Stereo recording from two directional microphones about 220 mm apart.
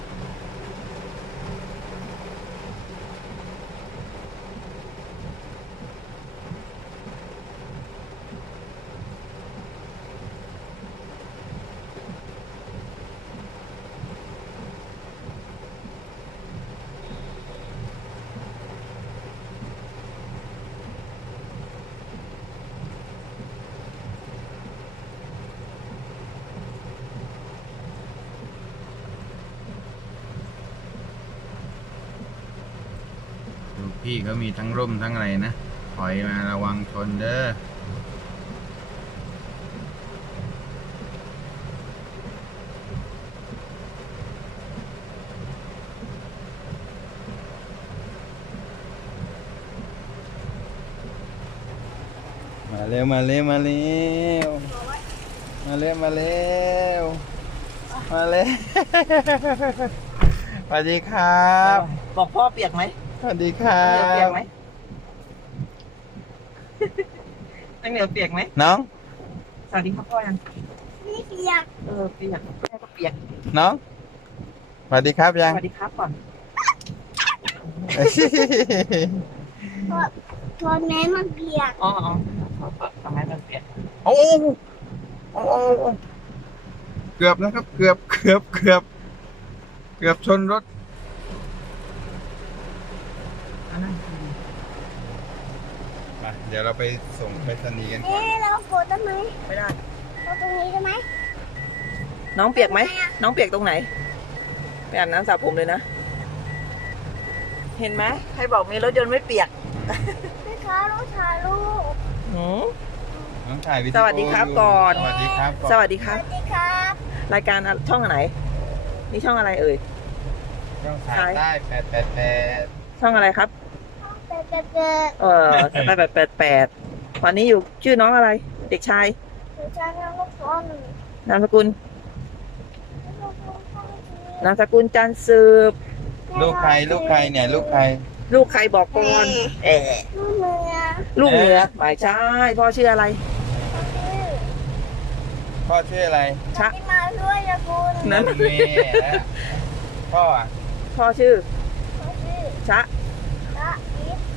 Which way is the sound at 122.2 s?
35° right (ahead or behind).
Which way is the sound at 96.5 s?
40° right (ahead or behind).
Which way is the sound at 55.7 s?
20° left (ahead or behind).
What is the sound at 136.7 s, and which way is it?
A man's voice, 35° right (ahead or behind).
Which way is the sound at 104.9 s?
35° left (ahead or behind).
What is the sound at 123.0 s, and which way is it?
Speech, 50° left (ahead or behind).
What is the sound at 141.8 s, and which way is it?
Speech, 35° left (ahead or behind).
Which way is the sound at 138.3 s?
40° left (ahead or behind).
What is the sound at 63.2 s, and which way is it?
Speech, 20° left (ahead or behind).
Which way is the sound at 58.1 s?
15° left (ahead or behind).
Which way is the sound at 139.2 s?
30° left (ahead or behind).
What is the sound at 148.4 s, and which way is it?
Speech, 50° left (ahead or behind).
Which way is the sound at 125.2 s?
45° left (ahead or behind).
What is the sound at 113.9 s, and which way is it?
Speech, 40° left (ahead or behind).